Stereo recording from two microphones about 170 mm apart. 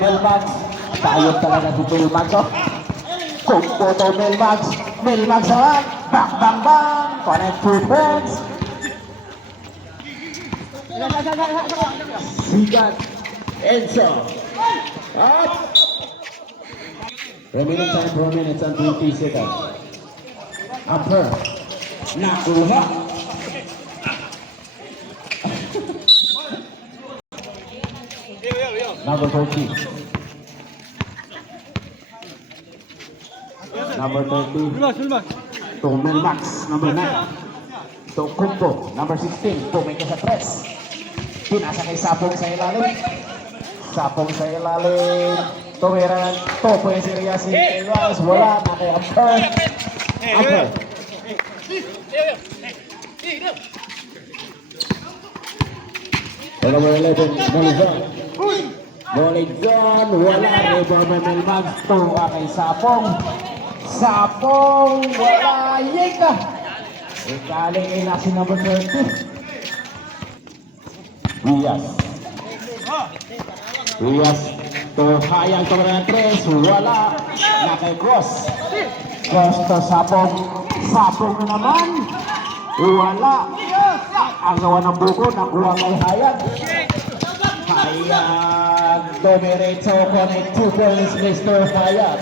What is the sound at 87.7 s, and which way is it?
Speech, 75° left (ahead or behind).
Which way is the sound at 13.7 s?
90° left.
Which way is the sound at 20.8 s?
65° left (ahead or behind).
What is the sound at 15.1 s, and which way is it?
Speech, 90° left.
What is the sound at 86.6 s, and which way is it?
Clip-clop, 70° left (ahead or behind).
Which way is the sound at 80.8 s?
10° right (ahead or behind).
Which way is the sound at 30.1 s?
10° right (ahead or behind).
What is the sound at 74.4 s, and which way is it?
Speech, 75° left (ahead or behind).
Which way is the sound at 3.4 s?
10° left (ahead or behind).